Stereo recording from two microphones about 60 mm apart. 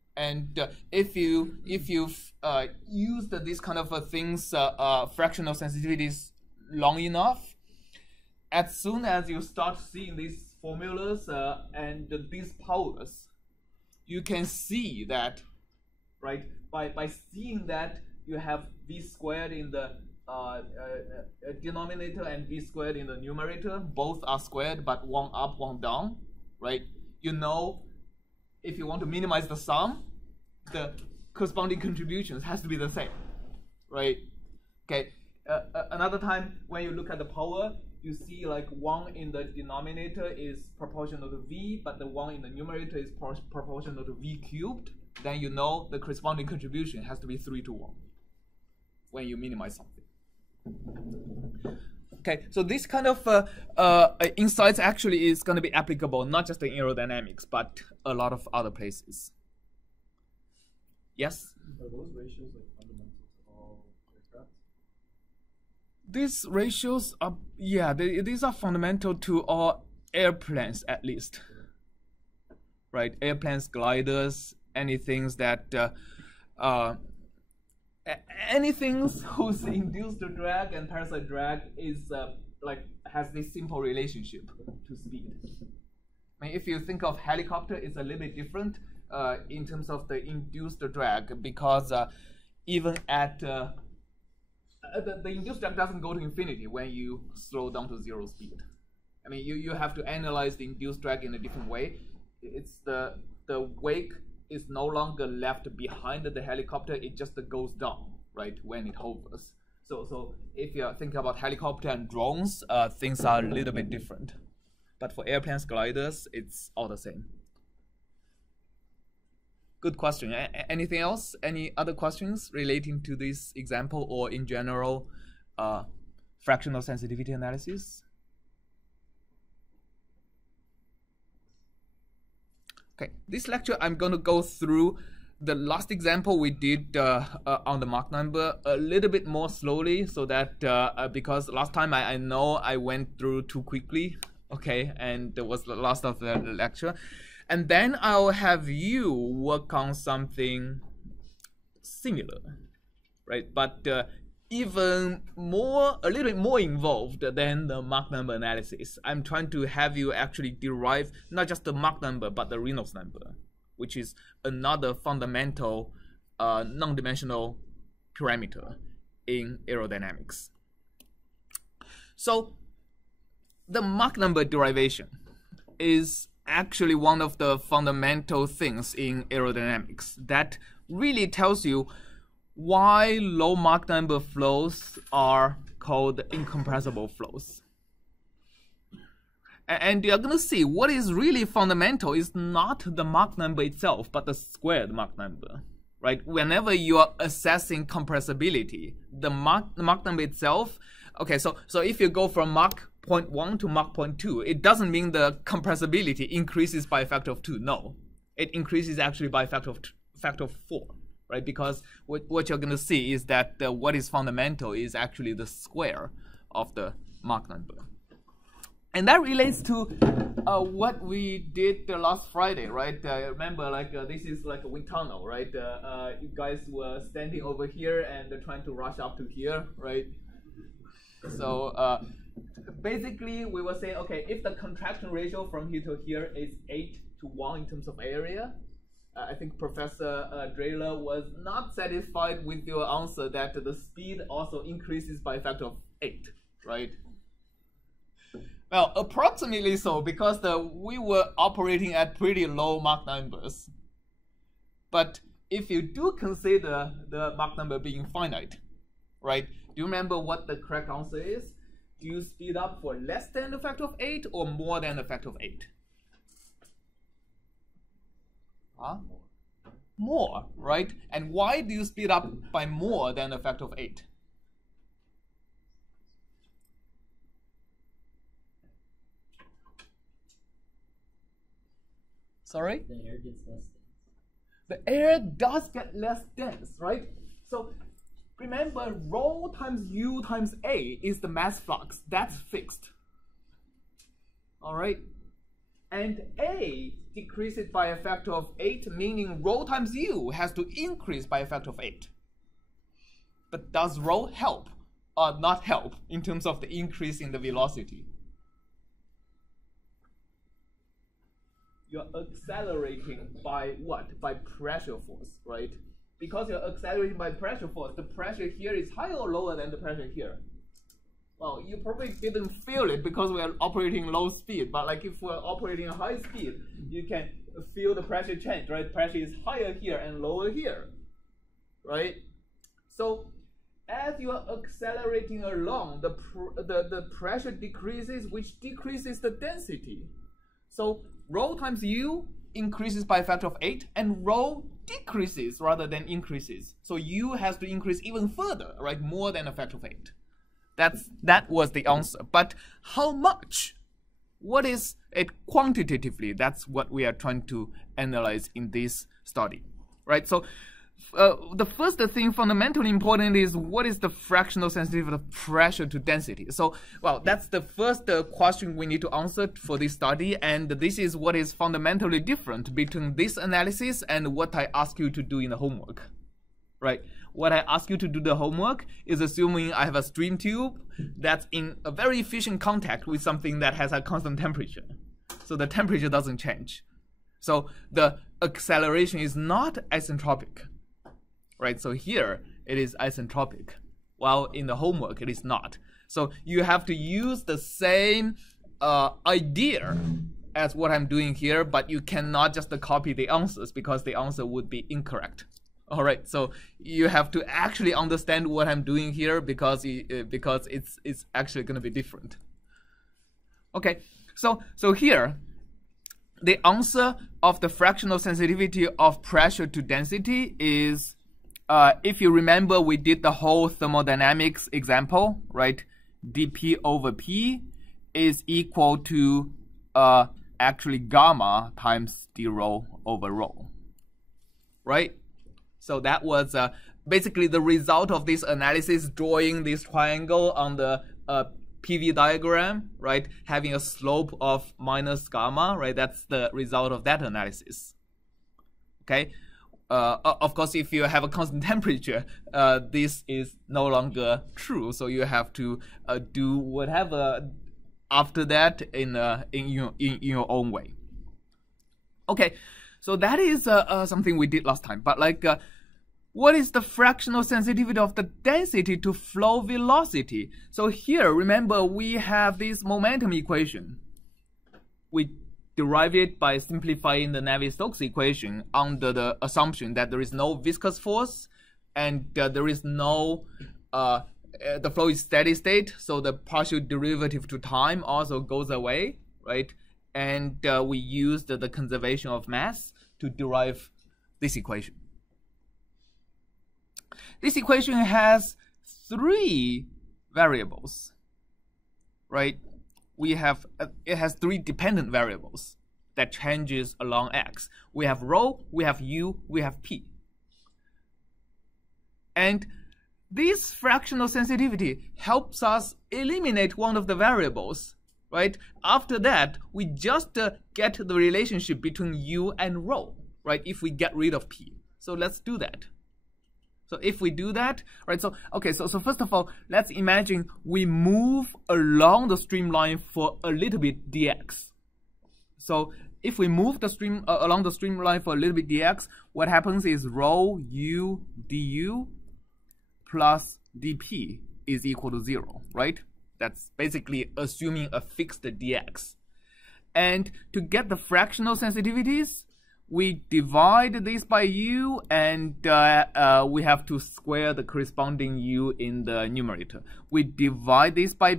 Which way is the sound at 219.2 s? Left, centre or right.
Left.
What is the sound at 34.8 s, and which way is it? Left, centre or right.
Speech, centre.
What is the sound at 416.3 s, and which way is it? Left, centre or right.
Speech, centre.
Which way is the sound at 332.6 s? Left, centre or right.
Left.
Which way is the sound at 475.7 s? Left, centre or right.
Left.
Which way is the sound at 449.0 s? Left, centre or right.
Centre.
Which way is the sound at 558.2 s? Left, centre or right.
Left.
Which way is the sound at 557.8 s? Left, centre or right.
Left.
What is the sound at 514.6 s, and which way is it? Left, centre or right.
A woman's voice, centre.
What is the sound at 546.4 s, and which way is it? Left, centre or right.
Speech, centre.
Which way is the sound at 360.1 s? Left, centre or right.
Centre.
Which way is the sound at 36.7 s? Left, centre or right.
Left.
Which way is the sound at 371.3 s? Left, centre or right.
Centre.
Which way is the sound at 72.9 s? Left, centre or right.
Centre.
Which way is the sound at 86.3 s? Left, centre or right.
Centre.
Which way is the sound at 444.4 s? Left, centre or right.
Centre.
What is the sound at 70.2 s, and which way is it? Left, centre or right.
Speech, centre.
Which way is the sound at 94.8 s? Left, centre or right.
Centre.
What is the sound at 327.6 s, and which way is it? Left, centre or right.
A man's voice, left.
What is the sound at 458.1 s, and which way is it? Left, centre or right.
Speech, centre.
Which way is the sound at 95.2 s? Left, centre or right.
Centre.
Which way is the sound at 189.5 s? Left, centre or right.
Centre.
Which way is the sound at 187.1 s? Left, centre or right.
Centre.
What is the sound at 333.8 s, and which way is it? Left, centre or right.
A man's voice, left.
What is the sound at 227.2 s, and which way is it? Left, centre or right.
Speech, left.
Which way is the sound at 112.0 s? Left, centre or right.
Centre.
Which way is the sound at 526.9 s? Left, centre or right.
Centre.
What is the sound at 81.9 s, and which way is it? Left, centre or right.
Speech, centre.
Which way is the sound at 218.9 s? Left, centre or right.
Centre.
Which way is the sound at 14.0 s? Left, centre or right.
Centre.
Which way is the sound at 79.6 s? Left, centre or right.
Centre.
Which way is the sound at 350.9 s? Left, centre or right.
Centre.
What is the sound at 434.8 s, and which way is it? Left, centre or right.
Speech, centre.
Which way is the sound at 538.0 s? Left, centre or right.
Left.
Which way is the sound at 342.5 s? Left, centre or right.
Centre.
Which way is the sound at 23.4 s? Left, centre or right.
Centre.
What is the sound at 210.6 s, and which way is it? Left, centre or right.
Speech, centre.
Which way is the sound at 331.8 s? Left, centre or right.
Left.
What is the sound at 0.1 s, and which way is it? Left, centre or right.
Speech, centre.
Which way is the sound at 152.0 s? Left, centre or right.
Centre.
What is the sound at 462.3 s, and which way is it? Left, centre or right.
Speech, left.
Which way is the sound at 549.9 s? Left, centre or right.
Left.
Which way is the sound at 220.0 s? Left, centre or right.
Left.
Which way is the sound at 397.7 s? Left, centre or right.
Centre.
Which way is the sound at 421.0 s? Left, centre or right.
Left.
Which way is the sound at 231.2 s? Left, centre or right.
Centre.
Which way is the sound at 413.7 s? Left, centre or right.
Left.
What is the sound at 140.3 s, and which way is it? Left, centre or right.
Speech, centre.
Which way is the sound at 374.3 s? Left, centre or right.
Centre.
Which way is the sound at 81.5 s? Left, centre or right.
Left.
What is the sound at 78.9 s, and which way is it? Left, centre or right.
Speech, left.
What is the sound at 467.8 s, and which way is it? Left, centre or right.
Speech, centre.